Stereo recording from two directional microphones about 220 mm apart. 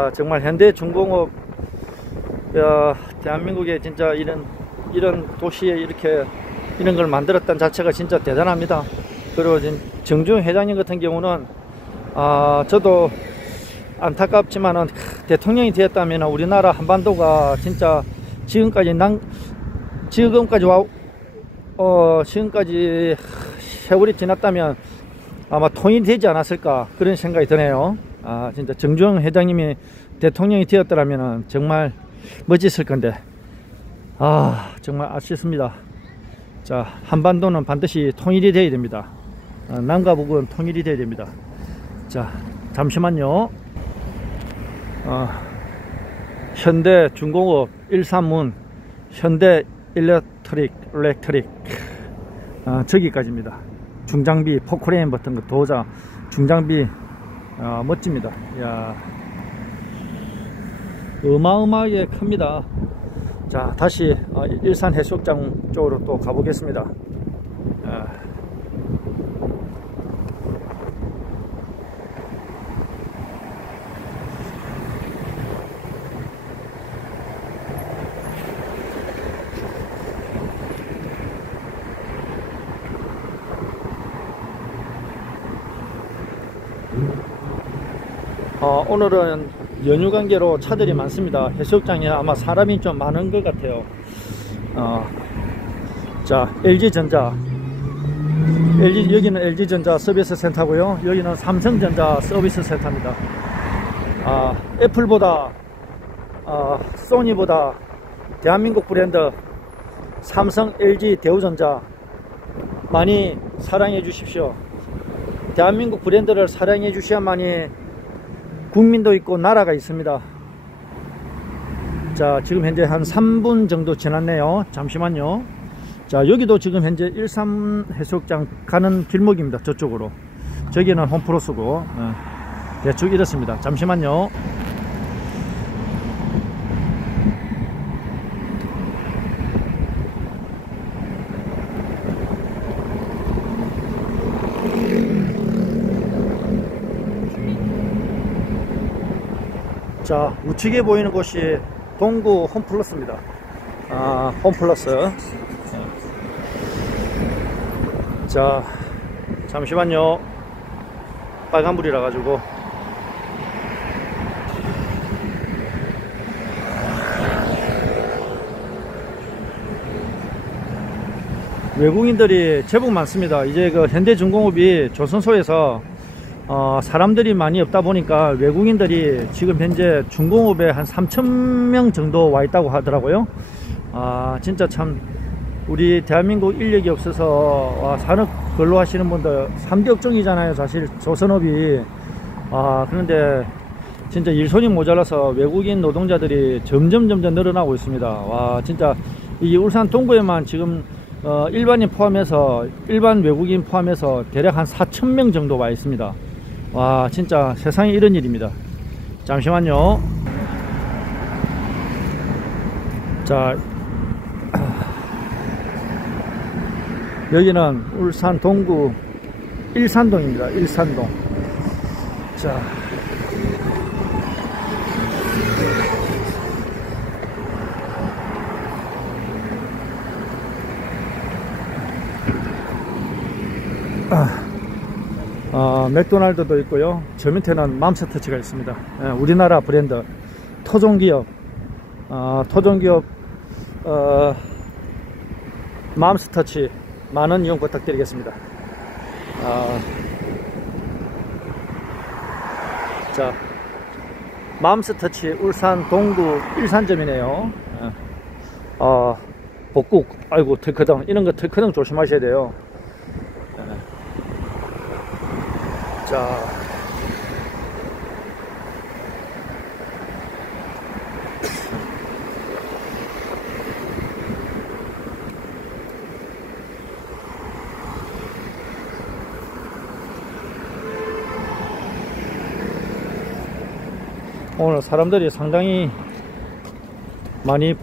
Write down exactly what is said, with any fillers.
정말 현대중공업, 어, 대한민국에 진짜 이런 이런 도시에 이렇게 이런 걸 만들었다는 자체가 진짜 대단합니다. 그리고 정중 회장님 같은 경우는 아, 저도 안타깝지만은 대통령이 되었다면 우리나라 한반도가 진짜 지금까지 난 지금까지 와 어 지금까지 세월이 지났다면 아마 통일이 되지 않았을까 그런 생각이 드네요. 아, 진짜 정주영 회장님이 대통령이 되었더라면 정말 멋있을 건데, 아, 정말 아쉽습니다. 자, 한반도는 반드시 통일이 되어야 됩니다. 아, 남과 북은 통일이 되어야 됩니다. 자, 잠시만요. 어, 현대 중공업 일산문, 현대 일렉트릭, 일렉트릭, 어, 저기까지입니다. 중장비, 포크레인 같은 거, 도자, 중장비, 어, 멋집니다. 이야, 어마어마하게 큽니다. 자, 다시 어, 일산 해수욕장 쪽으로 또 가보겠습니다. 어. 어, 오늘은 연휴 관계로 차들이 많습니다. 해수욕장에 아마 사람이 좀 많은 것 같아요. 어, 자, 엘지전자, 엘지, 여기는 엘지전자 서비스 센터고요. 여기는 삼성전자 서비스 센터입니다. 아, 애플보다, 아, 소니보다 대한민국 브랜드 삼성, 엘지, 대우전자 많이 사랑해 주십시오. 대한민국 브랜드를 사랑해 주셔야만이 국민도 있고 나라가 있습니다. 자, 지금 현재 한 삼 분 정도 지났네요. 잠시만요. 자, 여기도 지금 현재 일산 해수욕장 가는 길목입니다. 저쪽으로. 저기는 홈프로스고, 어, 대충 이렇습니다. 잠시만요. 자, 우측에 보이는 곳이 동구 홈플러스입니다. 아, 홈플러스. 자, 잠시만요. 빨간불이라 가지고. 외국인들이 제법 많습니다. 이제 그 현대중공업이 조선소에서 어, 사람들이 많이 없다 보니까 외국인들이 지금 현재 중공업에 한 삼천 명 정도 와 있다고 하더라고요. 아, 진짜 참 우리 대한민국 인력이 없어서 와, 산업 근로하시는 분들 삼 대 업종이잖아요, 사실 조선업이. 아, 그런데 진짜 일손이 모자라서 외국인 노동자들이 점점 점점 늘어나고 있습니다. 와, 진짜 이 울산 동구에만 지금 어, 일반인 포함해서 일반 외국인 포함해서 대략 한 사천 명 정도 와 있습니다. 와, 진짜 세상에 이런 일입니다. 잠시만요. 자, 여기는 울산 동구 일산동입니다. 일산동. 자, 아. 어, 맥도날드도 있고요. 저 밑에는 맘스터치가 있습니다. 예, 우리나라 브랜드 토종기업, 어, 토종기업 어, 맘스터치 많은 이용 부탁드리겠습니다. 어, 자, 맘스터치 울산 동구 일산점이네요. 예. 어, 복국, 아이고 특허등, 이런 거 특허등 조심하셔야 돼요. 자, 오늘 사람들이 상당히 많이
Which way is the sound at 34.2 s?
5° left (ahead or behind).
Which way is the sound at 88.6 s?
15° left (ahead or behind).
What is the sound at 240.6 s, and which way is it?
Speech, 15° left (ahead or behind).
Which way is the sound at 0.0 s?
10° left (ahead or behind).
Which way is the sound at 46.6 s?
Centre (ahead or behind).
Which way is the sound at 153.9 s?
15° left (ahead or behind).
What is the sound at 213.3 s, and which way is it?
Speech, 10° left (ahead or behind).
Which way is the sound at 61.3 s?
25° left (ahead or behind).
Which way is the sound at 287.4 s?
10° left (ahead or behind).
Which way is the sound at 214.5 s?
10° left (ahead or behind).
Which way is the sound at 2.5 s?
10° left (ahead or behind).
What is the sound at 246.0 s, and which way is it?
Speech, 10° left (ahead or behind).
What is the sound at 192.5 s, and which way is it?
Speech, 10° left (ahead or behind).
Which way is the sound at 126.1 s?
20° left (ahead or behind).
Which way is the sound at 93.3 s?
35° left (ahead or behind).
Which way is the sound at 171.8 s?
10° left (ahead or behind).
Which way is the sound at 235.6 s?
20° left (ahead or behind).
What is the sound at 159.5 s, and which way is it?
Speech, 5° left (ahead or behind).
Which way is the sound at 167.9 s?
45° right (ahead or behind).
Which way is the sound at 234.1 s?
15° left (ahead or behind).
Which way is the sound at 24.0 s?
10° left (ahead or behind).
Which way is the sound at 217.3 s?
15° left (ahead or behind).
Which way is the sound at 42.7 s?
5° right (ahead or behind).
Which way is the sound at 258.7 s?
15° left (ahead or behind).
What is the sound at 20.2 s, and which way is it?
Speech, 5° left (ahead or behind).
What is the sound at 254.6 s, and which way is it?
Speech, 5° left (ahead or behind).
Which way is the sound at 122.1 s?
10° left (ahead or behind).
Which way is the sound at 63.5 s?
15° left (ahead or behind).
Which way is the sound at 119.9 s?
15° left (ahead or behind).